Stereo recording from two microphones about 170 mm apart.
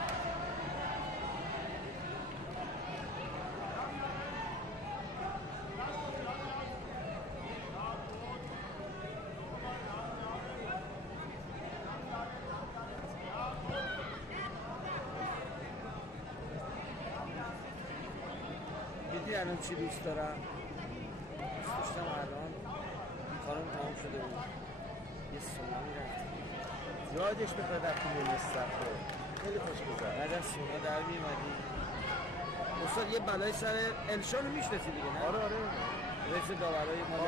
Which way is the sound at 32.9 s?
20° left (ahead or behind).